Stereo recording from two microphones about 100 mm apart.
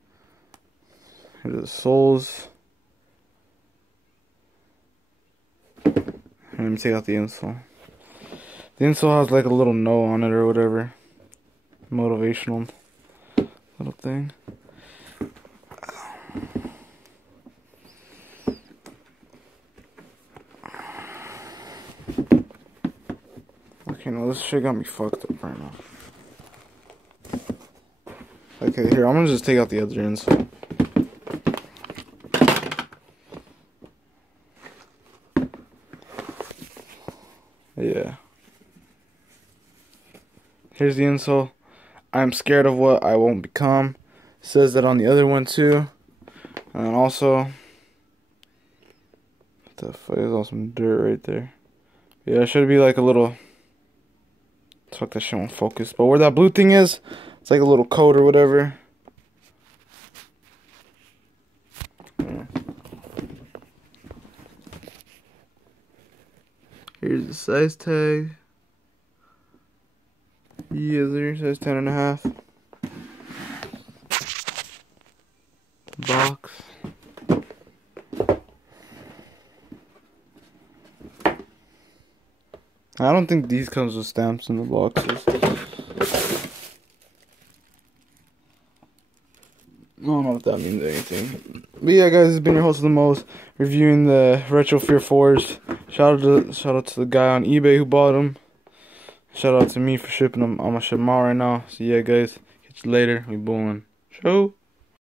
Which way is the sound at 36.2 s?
20° right (ahead or behind).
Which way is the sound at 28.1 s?
15° right (ahead or behind).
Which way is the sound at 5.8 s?
20° right (ahead or behind).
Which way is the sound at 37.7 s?
20° right (ahead or behind).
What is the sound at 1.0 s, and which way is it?
Speech, 35° right (ahead or behind).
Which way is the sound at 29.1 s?
10° right (ahead or behind).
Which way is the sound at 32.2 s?
5° right (ahead or behind).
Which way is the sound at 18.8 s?
Centre (ahead or behind).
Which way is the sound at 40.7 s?
10° right (ahead or behind).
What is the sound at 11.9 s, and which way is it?
Speech, 15° right (ahead or behind).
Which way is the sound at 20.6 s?
20° right (ahead or behind).